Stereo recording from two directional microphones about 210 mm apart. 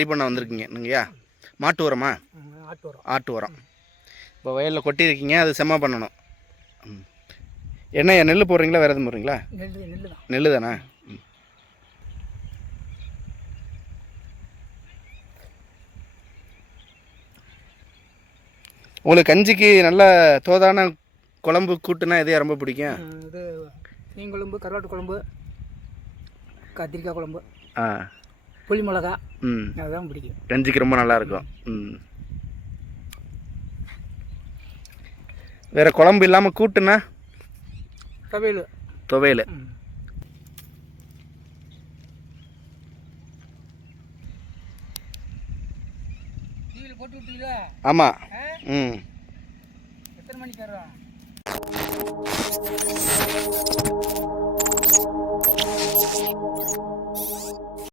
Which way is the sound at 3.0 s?
5° right (ahead or behind).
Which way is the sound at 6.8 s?
10° right (ahead or behind).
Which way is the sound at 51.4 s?
Centre (ahead or behind).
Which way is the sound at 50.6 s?
20° right (ahead or behind).